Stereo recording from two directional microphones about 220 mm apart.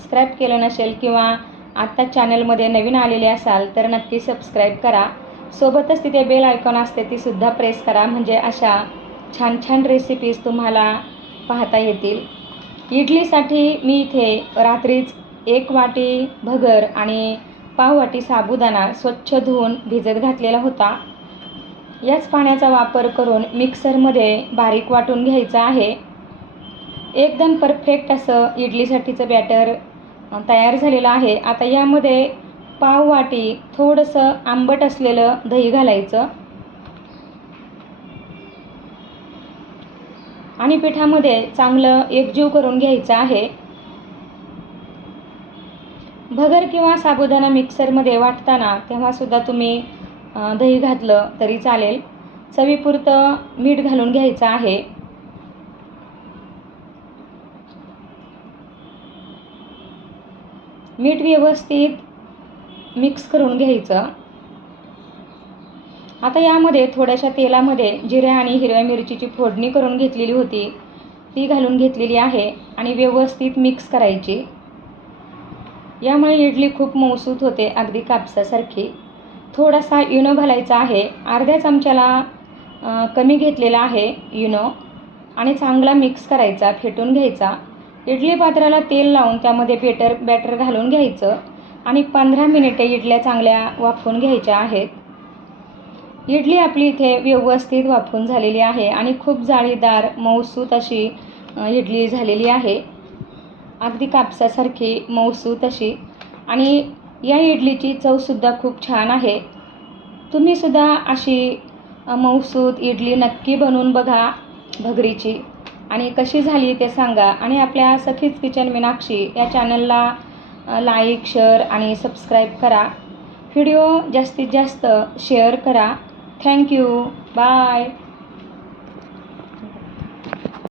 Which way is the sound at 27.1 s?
30° right (ahead or behind).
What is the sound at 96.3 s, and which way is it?
A woman's voice, 30° right (ahead or behind).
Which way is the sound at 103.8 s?
30° right (ahead or behind).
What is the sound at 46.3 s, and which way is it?
A woman's voice, 30° right (ahead or behind).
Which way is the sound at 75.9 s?
30° right (ahead or behind).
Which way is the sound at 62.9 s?
30° right (ahead or behind).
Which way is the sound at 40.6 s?
30° right (ahead or behind).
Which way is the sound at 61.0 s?
30° right (ahead or behind).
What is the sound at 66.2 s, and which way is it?
A woman's voice, 30° right (ahead or behind).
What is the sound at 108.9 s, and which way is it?
A woman's voice, 30° right (ahead or behind).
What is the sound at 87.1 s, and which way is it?
A woman's voice, 30° right (ahead or behind).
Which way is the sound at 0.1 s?
30° right (ahead or behind).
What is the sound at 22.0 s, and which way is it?
A woman's voice, 30° right (ahead or behind).